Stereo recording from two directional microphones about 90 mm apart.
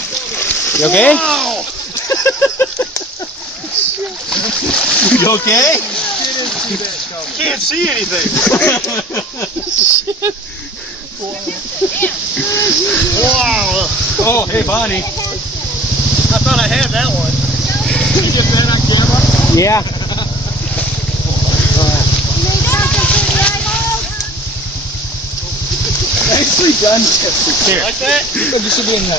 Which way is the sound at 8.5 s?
20° left (ahead or behind).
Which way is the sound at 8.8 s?
35° left (ahead or behind).